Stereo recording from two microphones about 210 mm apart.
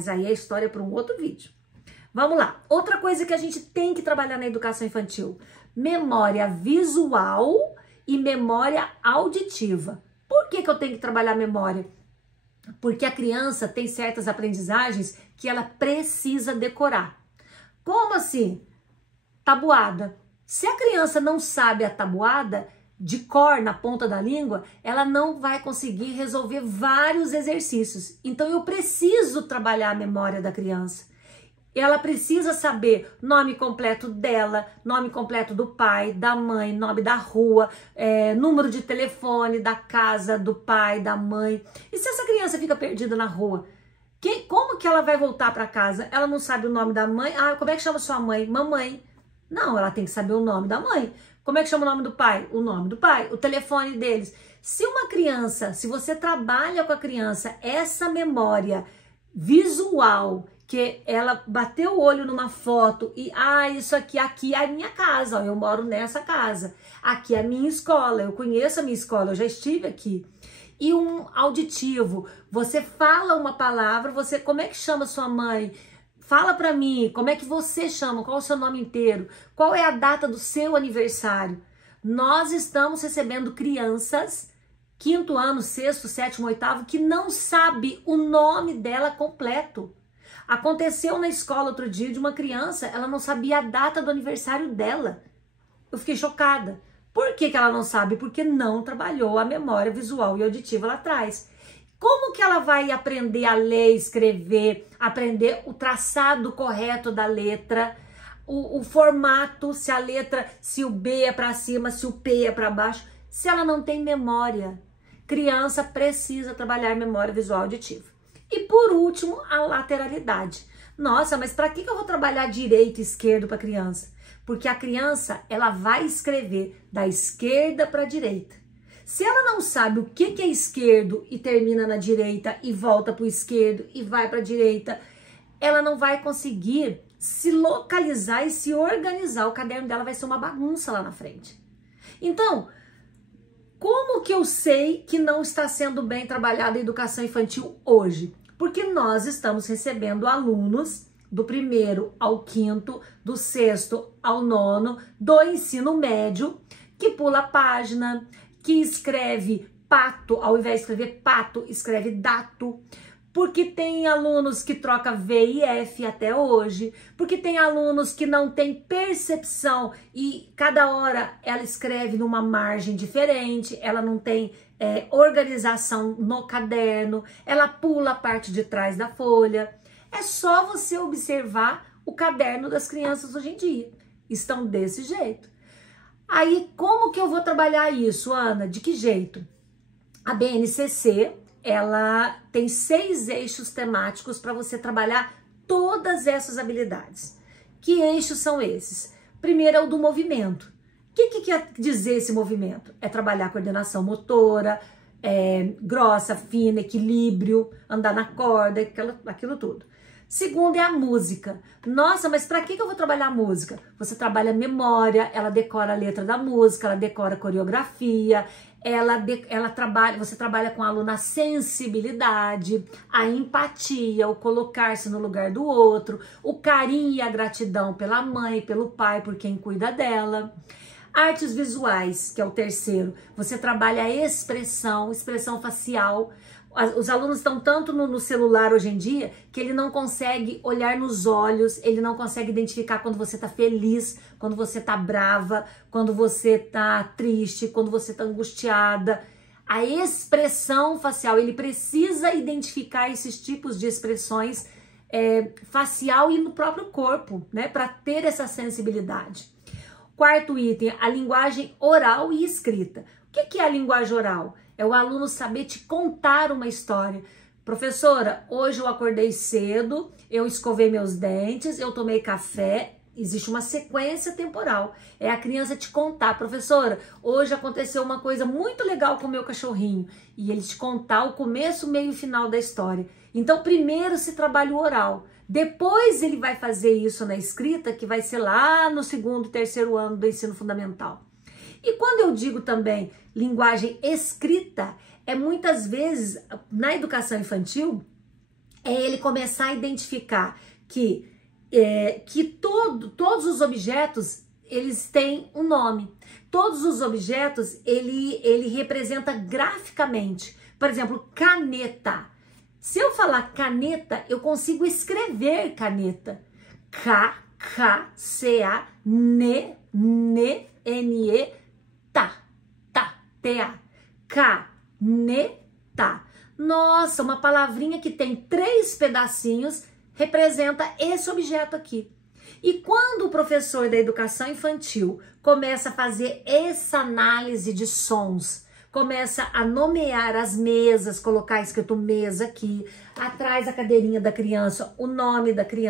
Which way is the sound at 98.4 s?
Centre (ahead or behind).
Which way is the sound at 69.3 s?
5° left (ahead or behind).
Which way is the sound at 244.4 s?
Centre (ahead or behind).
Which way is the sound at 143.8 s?
5° left (ahead or behind).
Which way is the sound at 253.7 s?
5° left (ahead or behind).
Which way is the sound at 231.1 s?
5° left (ahead or behind).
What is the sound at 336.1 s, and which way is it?
Speech, 15° left (ahead or behind).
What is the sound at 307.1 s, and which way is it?
A woman's voice, 5° left (ahead or behind).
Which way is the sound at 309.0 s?
15° left (ahead or behind).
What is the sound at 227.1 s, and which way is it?
Speech, 15° left (ahead or behind).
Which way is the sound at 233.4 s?
Centre (ahead or behind).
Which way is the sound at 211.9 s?
Centre (ahead or behind).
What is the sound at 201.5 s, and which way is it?
A woman's voice, 15° left (ahead or behind).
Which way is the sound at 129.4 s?
5° left (ahead or behind).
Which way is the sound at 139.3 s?
5° left (ahead or behind).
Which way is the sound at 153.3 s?
20° left (ahead or behind).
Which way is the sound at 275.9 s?
15° left (ahead or behind).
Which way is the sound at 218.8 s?
15° left (ahead or behind).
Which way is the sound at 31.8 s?
5° left (ahead or behind).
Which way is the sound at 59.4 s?
Centre (ahead or behind).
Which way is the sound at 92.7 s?
5° left (ahead or behind).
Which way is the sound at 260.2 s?
5° left (ahead or behind).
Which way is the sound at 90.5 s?
5° left (ahead or behind).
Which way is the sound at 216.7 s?
15° left (ahead or behind).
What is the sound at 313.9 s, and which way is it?
Speech, 5° left (ahead or behind).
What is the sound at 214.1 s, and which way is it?
A woman's voice, 5° left (ahead or behind).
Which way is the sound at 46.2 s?
5° left (ahead or behind).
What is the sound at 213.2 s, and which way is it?
Speech, 15° left (ahead or behind).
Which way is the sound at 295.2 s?
5° left (ahead or behind).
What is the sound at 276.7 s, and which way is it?
A man's voice, 5° left (ahead or behind).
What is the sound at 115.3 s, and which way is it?
A woman's voice, 5° left (ahead or behind).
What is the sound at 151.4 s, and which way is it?
Speech, 5° left (ahead or behind).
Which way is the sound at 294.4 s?
15° left (ahead or behind).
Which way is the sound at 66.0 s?
20° left (ahead or behind).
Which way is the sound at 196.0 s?
Centre (ahead or behind).